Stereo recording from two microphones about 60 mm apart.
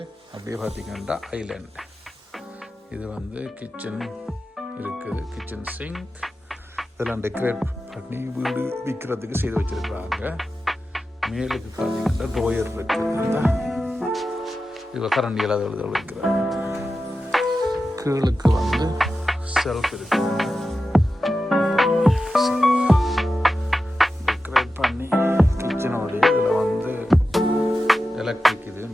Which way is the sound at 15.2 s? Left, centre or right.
Centre.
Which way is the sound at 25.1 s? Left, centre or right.
Right.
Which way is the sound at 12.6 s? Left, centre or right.
Right.